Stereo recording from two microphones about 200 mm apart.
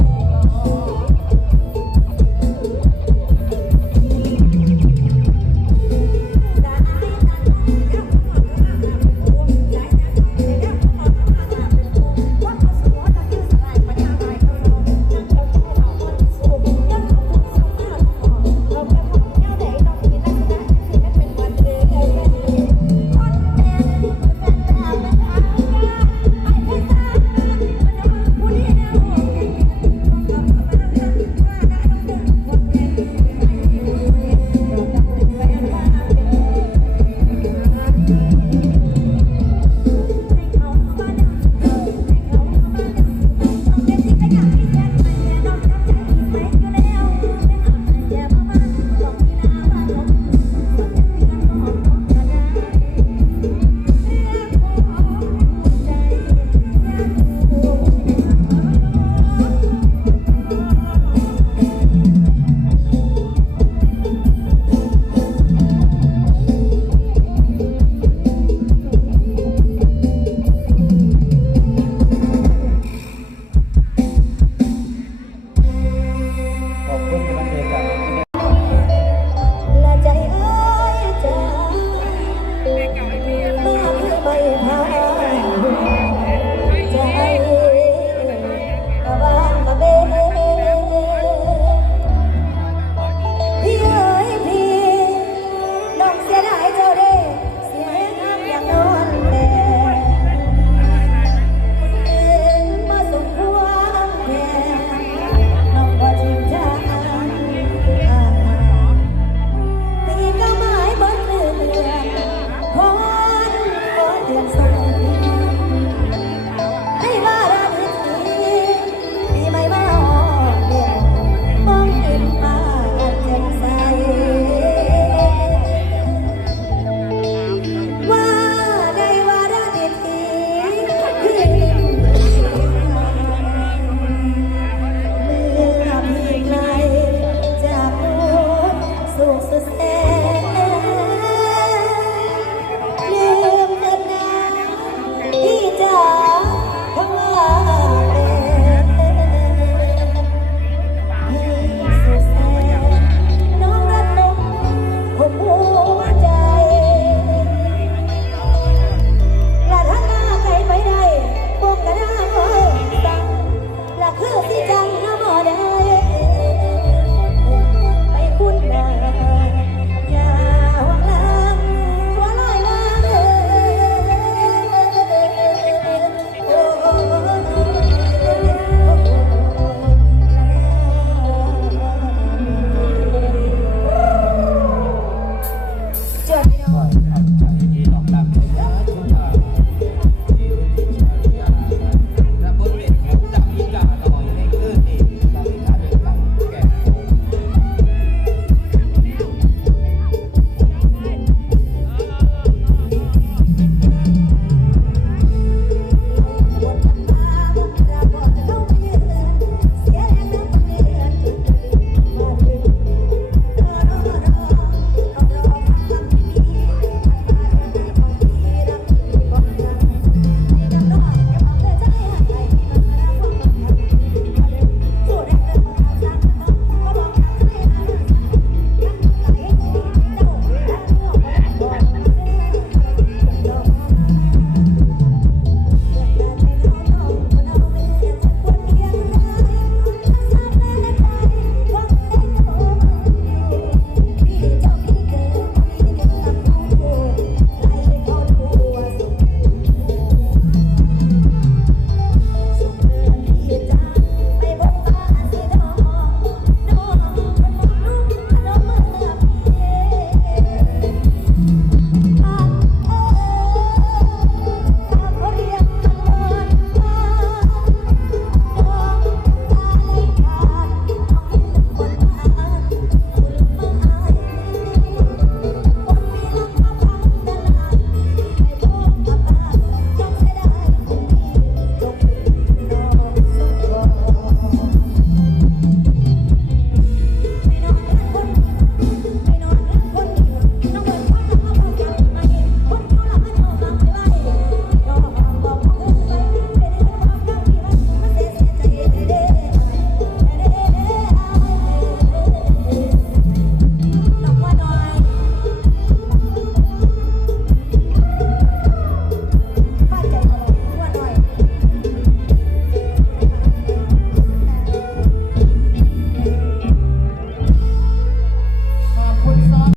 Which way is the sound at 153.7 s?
55° left (ahead or behind).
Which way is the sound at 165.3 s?
50° left (ahead or behind).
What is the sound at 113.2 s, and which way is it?
Music, 55° left (ahead or behind).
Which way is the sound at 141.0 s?
55° left (ahead or behind).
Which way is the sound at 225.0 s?
35° left (ahead or behind).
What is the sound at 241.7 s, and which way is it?
Music, 40° left (ahead or behind).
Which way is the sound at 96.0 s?
40° left (ahead or behind).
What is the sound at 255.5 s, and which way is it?
Music, 30° left (ahead or behind).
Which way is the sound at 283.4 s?
35° left (ahead or behind).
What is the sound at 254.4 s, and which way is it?
Music, 55° left (ahead or behind).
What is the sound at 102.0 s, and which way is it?
Music, 45° left (ahead or behind).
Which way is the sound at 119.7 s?
55° left (ahead or behind).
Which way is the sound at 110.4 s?
55° left (ahead or behind).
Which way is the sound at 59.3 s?
45° right (ahead or behind).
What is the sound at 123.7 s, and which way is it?
Music, 45° left (ahead or behind).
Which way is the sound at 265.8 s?
Centre (ahead or behind).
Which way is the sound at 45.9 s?
55° right (ahead or behind).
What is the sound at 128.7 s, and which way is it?
Music, 45° left (ahead or behind).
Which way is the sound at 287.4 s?
35° left (ahead or behind).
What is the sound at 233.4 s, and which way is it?
Music, 40° left (ahead or behind).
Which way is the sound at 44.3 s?
50° right (ahead or behind).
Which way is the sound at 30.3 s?
45° right (ahead or behind).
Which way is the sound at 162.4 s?
50° left (ahead or behind).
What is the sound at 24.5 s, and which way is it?
Music, 15° right (ahead or behind).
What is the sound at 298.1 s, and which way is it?
Music, 50° left (ahead or behind).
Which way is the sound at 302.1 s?
55° left (ahead or behind).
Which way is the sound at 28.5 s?
45° right (ahead or behind).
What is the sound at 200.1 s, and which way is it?
Heart sounds, 45° left (ahead or behind).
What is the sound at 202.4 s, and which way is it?
Music, 45° left (ahead or behind).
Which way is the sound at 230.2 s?
40° left (ahead or behind).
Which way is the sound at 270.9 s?
50° left (ahead or behind).